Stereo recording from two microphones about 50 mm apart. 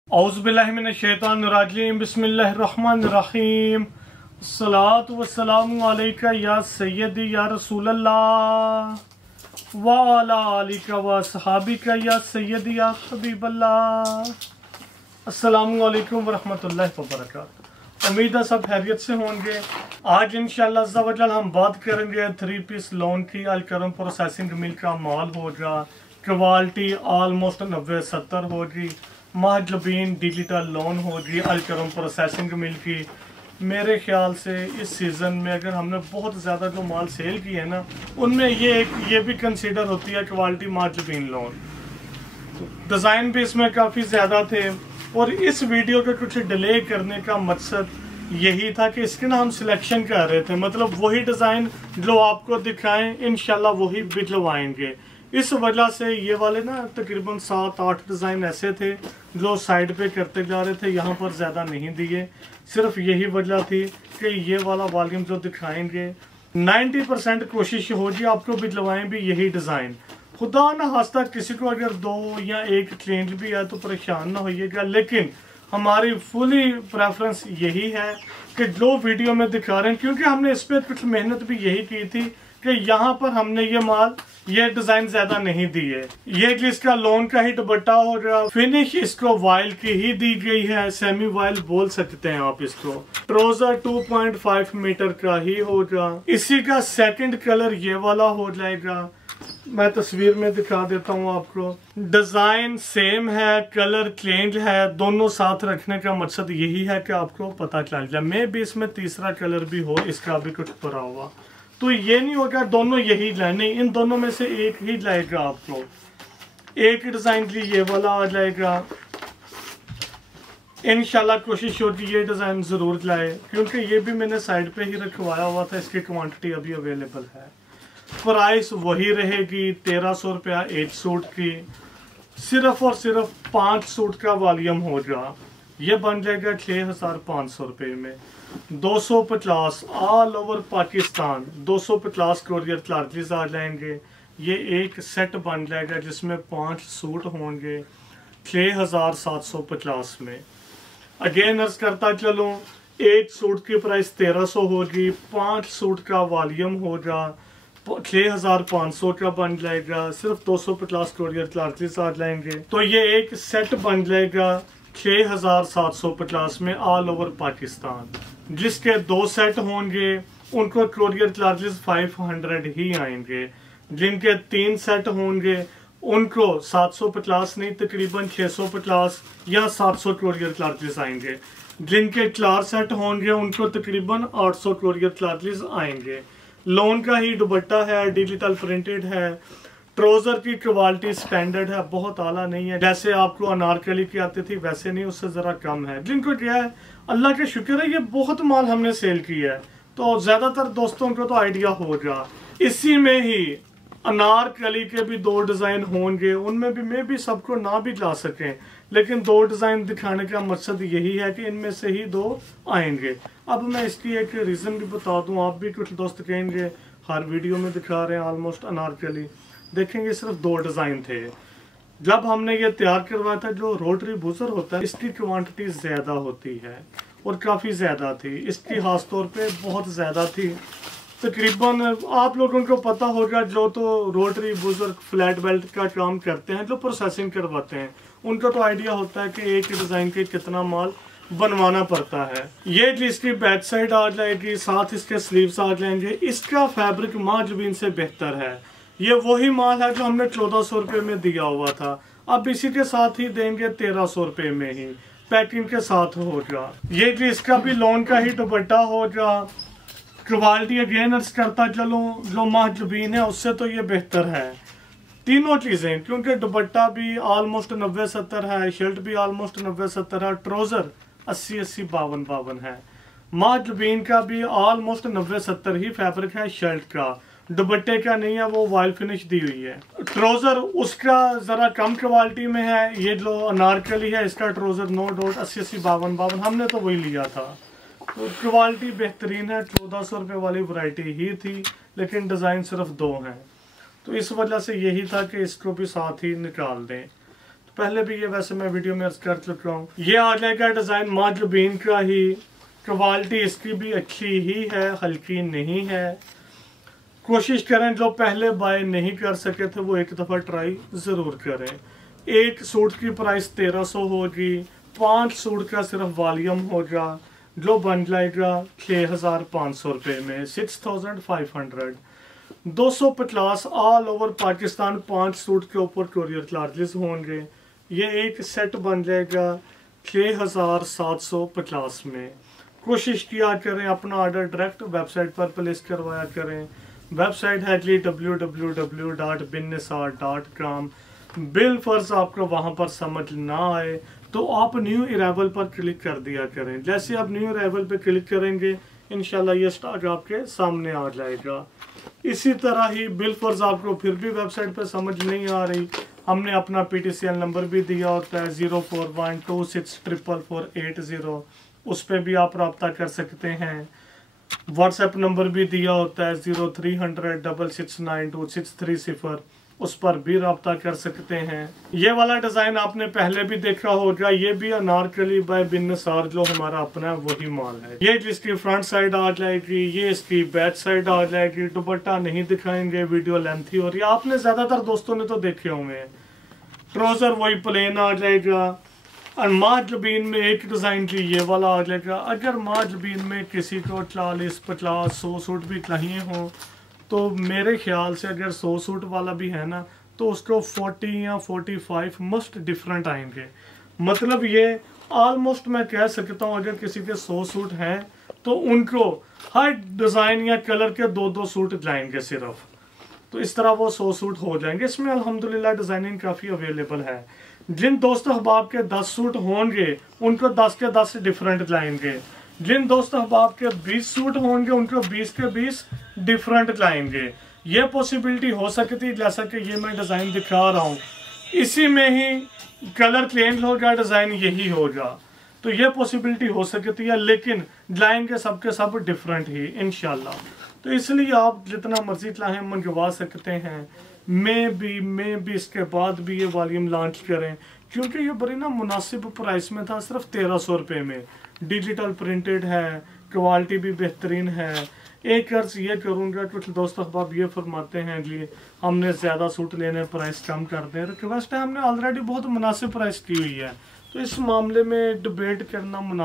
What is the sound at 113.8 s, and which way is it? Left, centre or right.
Speech, centre.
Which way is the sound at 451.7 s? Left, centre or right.
Centre.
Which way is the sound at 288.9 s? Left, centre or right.
Centre.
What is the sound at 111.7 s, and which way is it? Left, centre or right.
Speech, centre.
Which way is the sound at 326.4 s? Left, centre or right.
Centre.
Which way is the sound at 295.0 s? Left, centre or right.
Centre.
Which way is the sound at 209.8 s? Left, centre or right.
Centre.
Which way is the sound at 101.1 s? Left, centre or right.
Centre.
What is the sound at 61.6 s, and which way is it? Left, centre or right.
A man's voice, centre.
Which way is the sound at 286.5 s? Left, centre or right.
Centre.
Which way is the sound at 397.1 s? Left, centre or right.
Centre.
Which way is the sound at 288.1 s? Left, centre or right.
Left.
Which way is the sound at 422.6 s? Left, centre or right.
Centre.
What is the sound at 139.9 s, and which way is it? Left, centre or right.
A man's voice, centre.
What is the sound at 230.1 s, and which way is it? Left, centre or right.
Speech, centre.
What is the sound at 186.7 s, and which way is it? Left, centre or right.
Speech, centre.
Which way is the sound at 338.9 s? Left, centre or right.
Centre.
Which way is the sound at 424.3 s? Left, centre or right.
Centre.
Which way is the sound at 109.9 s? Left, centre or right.
Centre.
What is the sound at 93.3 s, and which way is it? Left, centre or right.
Speech, centre.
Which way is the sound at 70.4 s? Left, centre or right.
Centre.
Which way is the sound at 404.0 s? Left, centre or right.
Centre.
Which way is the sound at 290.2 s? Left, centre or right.
Centre.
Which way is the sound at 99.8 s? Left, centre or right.
Centre.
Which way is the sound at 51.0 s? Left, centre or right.
Centre.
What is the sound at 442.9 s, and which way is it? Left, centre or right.
Speech, centre.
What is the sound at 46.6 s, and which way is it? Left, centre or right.
A man's voice, centre.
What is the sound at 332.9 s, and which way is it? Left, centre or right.
Speech, centre.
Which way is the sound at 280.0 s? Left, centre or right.
Centre.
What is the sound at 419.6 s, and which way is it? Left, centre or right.
A man's voice, centre.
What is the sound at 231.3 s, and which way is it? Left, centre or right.
A man's voice, centre.